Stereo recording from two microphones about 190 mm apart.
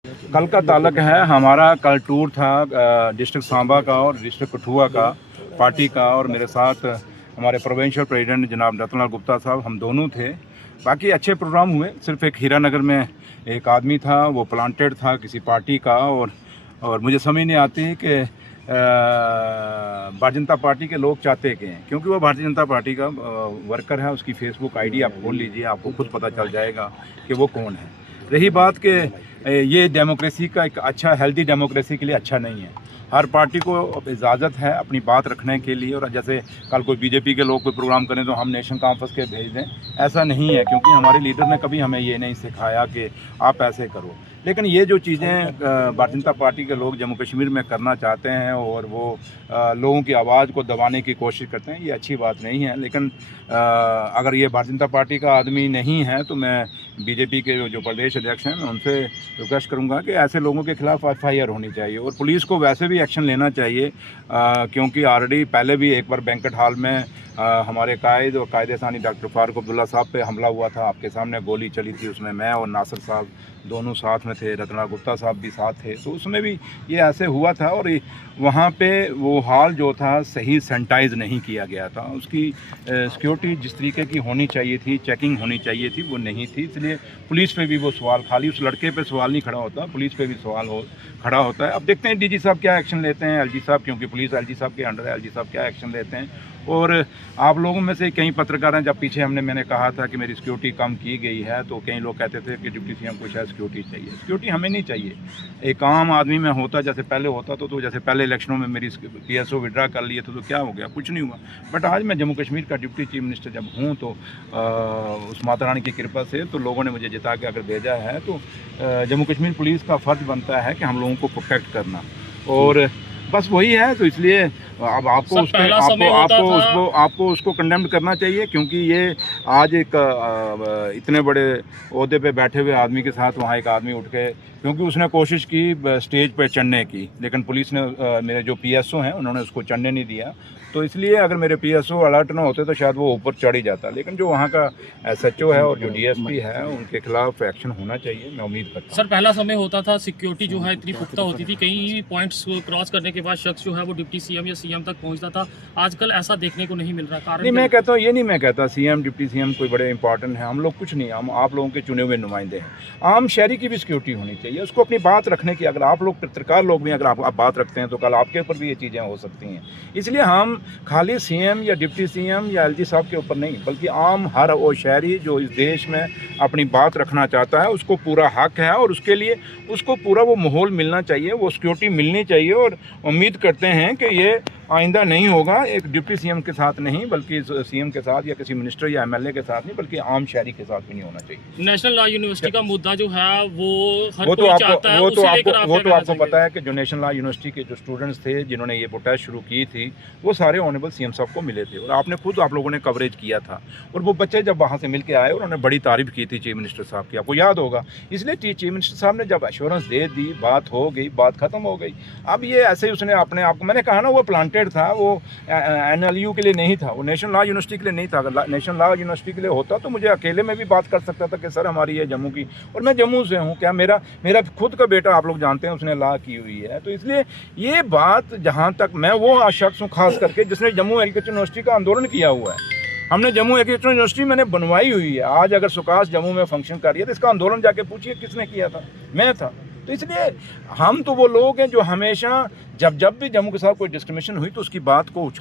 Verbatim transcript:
कल का ताल्लुक है, हमारा कल टूर था डिस्ट्रिक्ट सांबा का और डिस्ट्रिक्ट कठुआ का, पार्टी का, और मेरे साथ हमारे प्रोविंशियल प्रेसिडेंट जनाब रतन लाल गुप्ता साहब, हम दोनों थे। बाकी अच्छे प्रोग्राम हुए। सिर्फ एक हीरानगर में एक आदमी था, वो प्लांटेड था किसी पार्टी का, और और मुझे समझ नहीं आती कि भारतीय जनता पार्टी के लोग चाहते कि क्योंकि वो भारतीय जनता पार्टी का वर्कर है, उसकी फेसबुक आईडी आप खोल लीजिए, आपको खुद पता चल जाएगा कि वो कौन है। रही बात कि ये डेमोक्रेसी का एक अच्छा हेल्दी डेमोक्रेसी के लिए अच्छा नहीं है। हर पार्टी को इजाज़त है अपनी बात रखने के लिए, और जैसे कल कोई बीजेपी के लोग कोई प्रोग्राम करें तो हम नेशन कॉन्फ्रेंस के भेज दें, ऐसा नहीं है, क्योंकि हमारे लीडर ने कभी हमें ये नहीं सिखाया कि आप ऐसे करो। लेकिन ये जो चीज़ें भारतीय जनता पार्टी के लोग जम्मू कश्मीर में करना चाहते हैं और वो लोगों की आवाज़ को दबाने की कोशिश करते हैं, ये अच्छी बात नहीं है। लेकिन अगर ये भारतीय जनता पार्टी का आदमी नहीं है तो मैं बीजेपी के जो प्रदेश अध्यक्ष हैं, मैं उनसे रिक्वेस्ट करूंगा कि ऐसे लोगों के खिलाफ एफ आई आर होनी चाहिए, और पुलिस को वैसे भी एक्शन लेना चाहिए, आ, क्योंकि ऑलरेडी पहले भी एक बार बैंकेट हॉल में आ, हमारे कायद और कायदे सानी डॉक्टर फारूक अब्दुल्ला साहब पे हमला हुआ था, आपके सामने गोली चली थी, उसमें मैं और नासिर साहब दोनों साथ में थे, रतन लाल गुप्ता साहब भी साथ थे, तो उसमें भी ये ऐसे हुआ था। और वहाँ पे वो हॉल जो था सही सैनिटाइज नहीं किया गया था, उसकी सिक्योरिटी जिस तरीके की होनी चाहिए थी, चेकिंग होनी चाहिए थी, वो नहीं थी। इसलिए पुलिस पे भी वो सवाल, खाली उस लड़के पे सवाल नहीं खड़ा होता, पुलिस पे भी सवाल हो खड़ा होता है। अब देखते हैं डीजी साहब क्या एक्शन लेते हैं, एलजी साहब, क्योंकि पुलिस एलजी साहब के अंडर है, एलजी साहब क्या एक्शन लेते हैं। और आप लोगों में से कई पत्रकार हैं, जब पीछे हमने मैंने कहा था कि मेरी सिक्योरिटी कम की गई है, तो कई लोग कहते थे कि डिप्टी सीएम को शायद सिक्योरिटी चाहिए। सिक्योरिटी हमें नहीं चाहिए। एक आम आदमी में होता जैसे पहले होता तो, तो जैसे पहले इलेक्शनों में मेरी पीएसओ विड्रा कर लिए थे तो क्या हो गया, कुछ नहीं हुआ। बट आज मैं जम्मू कश्मीर का डिप्टी चीफ मिनिस्टर जब हूँ तो आ, उस माता रानी की कृपा से तो लोगों ने मुझे जिता के अगर भेजा है, तो जम्मू कश्मीर पुलिस का फ़र्ज़ बनता है कि हम लोगों को प्रोटेक्ट करना, और बस वही है। तो इसलिए अब आपको उसको आपको आपको उसको आपको उसको कंडेम करना चाहिए, क्योंकि ये आज एक आ, इतने बड़े ओहदे पे बैठे हुए आदमी के साथ वहाँ एक आदमी उठ के, क्योंकि उसने कोशिश की स्टेज पे चढ़ने की, लेकिन पुलिस ने आ, मेरे जो पीएसओ हैं उन्होंने उसको चढ़ने नहीं दिया। तो इसलिए अगर मेरे पीएसओ अलर्ट ना होते तो शायद वो ऊपर चढ़ ही जाता। लेकिन जो वहाँ का एसएचओ है और जो डीएसपी है, उनके खिलाफ एक्शन होना चाहिए, मैं उम्मीद करता हूँ। सर, पहला समय होता था, सिक्योरिटी जो है इतनी पुख्ता होती थी, कई पॉइंट्स क्रॉस करने के बाद शख्स जो है वो डिप्टी सीएम या सीएम तक पहुँचता था। आजकल ऐसा देखने को नहीं मिल रहा। कारण नहीं, मैं कहता हूँ ये नहीं मैं कहता सीएम डिप्टी सीएम कोई बड़े इंपॉर्टेंट है, हम लोग कुछ नहीं, हम आप लोगों के चुने हुए नुमाइंदे हैं। आम शहरी की भी सिक्योरिटी होनी चाहिए, उसको अपनी बात रखने की, अगर आप लोग पत्रकार लोग भी अगर आप, आप बात रखते हैं तो कल आपके ऊपर भी ये चीज़ें हो सकती हैं। इसलिए हम खाली सीएम या डिप्टी सीएम या एलजी साहब के ऊपर नहीं, बल्कि आम हर वो शहरी जो इस देश में अपनी बात रखना चाहता है, उसको पूरा हक है, और उसके लिए उसको पूरा वो माहौल मिलना चाहिए, वो सिक्योरिटी मिलनी चाहिए। और उम्मीद करते हैं कि ये आइंदा नहीं होगा, एक डिप्टी सीएम के साथ नहीं, बल्कि सीएम के साथ या किसी मिनिस्टर या एमएलए के साथ नहीं, बल्कि आम शहरी के साथ भी नहीं होना चाहिए। नेशनल लॉ यूनिवर्सिटी का मुद्दा जो है वो हर वो तो कोई चाहता है, वो तो आपको वो तो आपको पता है कि जो नेशनल लॉ यूनिवर्सिटी के जो स्टूडेंट्स थे जिन्होंने ये प्रोटेस्ट शुरू की थी, वो सारे ऑनरेबल सीएम साहब को मिले थे, और आपने खुद आप लोगों ने कवरेज किया था। और वो बच्चे जब वहाँ से मिल के आए, उन्होंने बड़ी तारीफ की थी चीफ मिनिस्टर साहब की, आपको याद होगा। इसलिए चीफ मिनिस्टर साहब ने जब एश्योरेंस दे दी, बात हो गई, बात खत्म हो गई। अब ये ऐसे ही उसने अपने आप को, मैंने कहा ना, वो प्लांटेड था, वो एनएलयू के लिए नहीं था, वो नेशनल लॉ यूनिवर्सिटी के लिए नहीं था। अगर नेशनल लॉ यूनिवर्सिटी के लिए होता तो मुझे अकेले में भी बात कर सकता था कि सर हमारी ये जम्मू की, और मैं जम्मू से हूँ, क्या मेरा मेरा खुद का बेटा आप लोग जानते हैं उसने लॉ की हुई है। तो इसलिए ये बात, जहाँ तक मैं वो शख्स हूँ खास करके जिसने जम्मू एग्रीकल्चर यूनिवर्सिटी का आंदोलन किया हुआ है। हमने जम्मू एग्रीकल्चर यूनिवर्सिटी मैंने बनवाई हुई है। आज अगर सुकास जम्मू में फंक्शन कर रही है तो इसका आंदोलन जाके पूछिए किसने किया था, मैं था। तो इसलिए हम तो वो लोग हैं जो हमेशा जब जब भी जम्मू के साथ कोई डिस्क्रिमिनेशन हुई तो उसकी बात को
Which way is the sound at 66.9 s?
15° left (ahead or behind).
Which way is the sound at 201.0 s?
10° left (ahead or behind).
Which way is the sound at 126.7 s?
5° left (ahead or behind).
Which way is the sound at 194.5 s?
45° left (ahead or behind).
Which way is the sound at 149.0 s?
55° left (ahead or behind).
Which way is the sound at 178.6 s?
5° left (ahead or behind).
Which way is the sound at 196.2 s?
15° left (ahead or behind).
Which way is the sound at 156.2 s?
55° left (ahead or behind).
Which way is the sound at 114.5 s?
30° left (ahead or behind).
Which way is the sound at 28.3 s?
10° left (ahead or behind).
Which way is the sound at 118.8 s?
25° left (ahead or behind).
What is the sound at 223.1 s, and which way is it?
Speech, 15° left (ahead or behind).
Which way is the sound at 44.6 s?
15° left (ahead or behind).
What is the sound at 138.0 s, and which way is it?
Speech, 25° left (ahead or behind).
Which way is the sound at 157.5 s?
10° left (ahead or behind).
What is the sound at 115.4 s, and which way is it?
Speech, 15° left (ahead or behind).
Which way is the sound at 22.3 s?
5° left (ahead or behind).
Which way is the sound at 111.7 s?
10° left (ahead or behind).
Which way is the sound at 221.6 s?
10° left (ahead or behind).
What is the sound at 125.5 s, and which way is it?
Speech, 45° left (ahead or behind).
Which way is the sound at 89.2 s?
5° left (ahead or behind).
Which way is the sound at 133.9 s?
20° left (ahead or behind).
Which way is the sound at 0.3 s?
10° left (ahead or behind).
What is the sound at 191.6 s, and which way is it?
Speech, 45° left (ahead or behind).